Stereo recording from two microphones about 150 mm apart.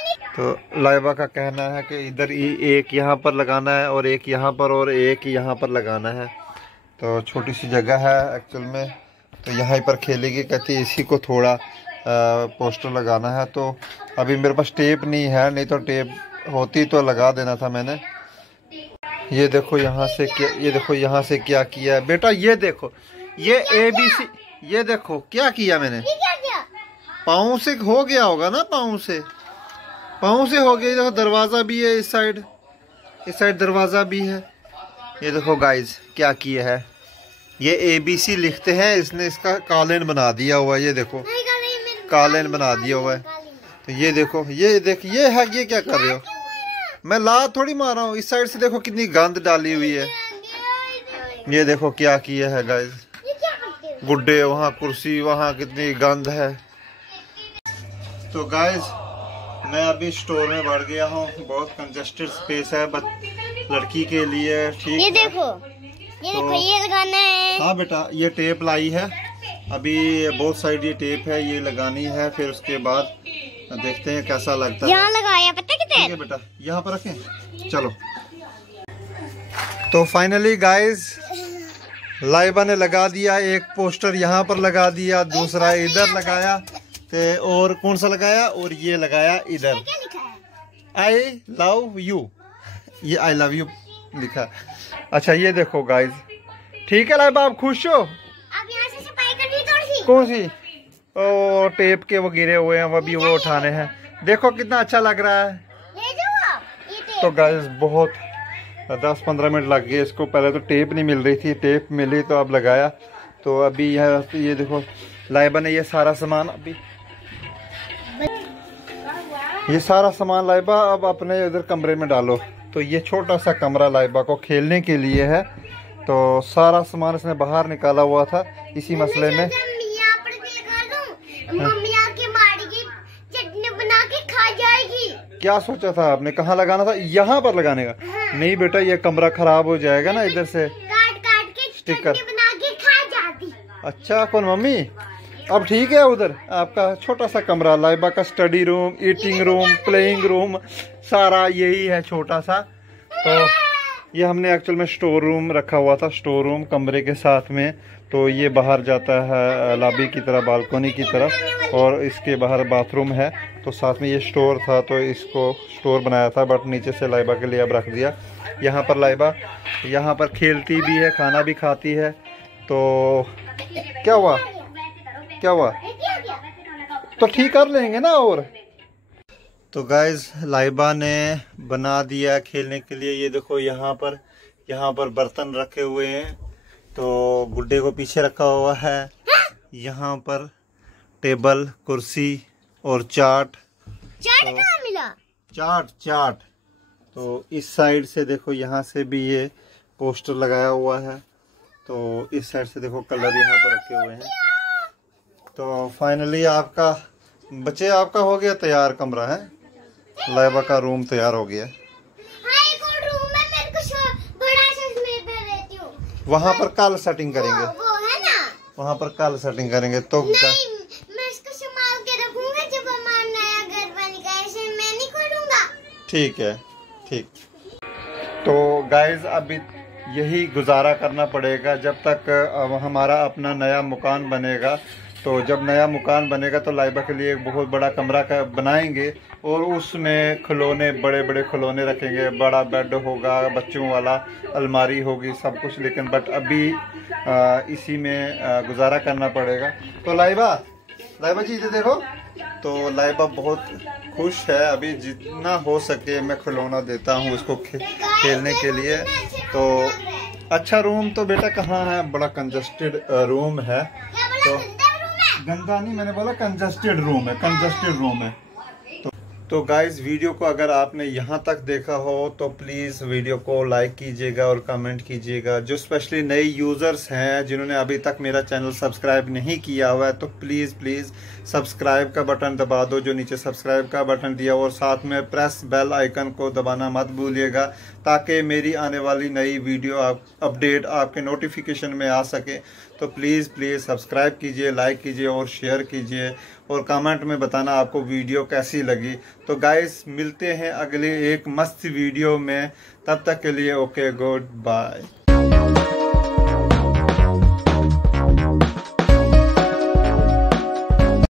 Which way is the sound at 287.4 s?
5° right (ahead or behind).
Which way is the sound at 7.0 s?
10° right (ahead or behind).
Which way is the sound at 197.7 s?
30° left (ahead or behind).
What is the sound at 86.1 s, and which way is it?
Speech, 20° left (ahead or behind).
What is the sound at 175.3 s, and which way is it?
A woman's voice, 10° right (ahead or behind).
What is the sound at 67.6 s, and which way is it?
Speech, 45° left (ahead or behind).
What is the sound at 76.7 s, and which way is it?
Speech, 20° right (ahead or behind).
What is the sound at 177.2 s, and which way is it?
Speech, 10° right (ahead or behind).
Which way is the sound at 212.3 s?
Centre (ahead or behind).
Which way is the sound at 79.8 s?
Centre (ahead or behind).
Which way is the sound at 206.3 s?
5° left (ahead or behind).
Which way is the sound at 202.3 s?
20° left (ahead or behind).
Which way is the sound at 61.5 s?
Centre (ahead or behind).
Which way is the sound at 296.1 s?
5° right (ahead or behind).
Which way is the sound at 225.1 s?
20° right (ahead or behind).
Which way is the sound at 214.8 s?
20° right (ahead or behind).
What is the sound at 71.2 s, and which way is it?
Speech, 20° right (ahead or behind).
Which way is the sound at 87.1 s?
35° left (ahead or behind).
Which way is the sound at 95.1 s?
10° right (ahead or behind).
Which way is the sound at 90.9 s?
45° left (ahead or behind).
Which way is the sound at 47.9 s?
5° left (ahead or behind).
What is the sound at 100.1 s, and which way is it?
A man's voice, 15° right (ahead or behind).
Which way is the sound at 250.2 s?
Centre (ahead or behind).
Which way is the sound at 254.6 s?
Centre (ahead or behind).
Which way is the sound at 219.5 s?
Centre (ahead or behind).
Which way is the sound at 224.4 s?
Centre (ahead or behind).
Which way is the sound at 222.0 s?
20° right (ahead or behind).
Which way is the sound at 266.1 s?
15° right (ahead or behind).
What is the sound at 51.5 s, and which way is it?
A man's voice, 15° right (ahead or behind).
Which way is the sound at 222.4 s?
20° right (ahead or behind).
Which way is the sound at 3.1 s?
Centre (ahead or behind).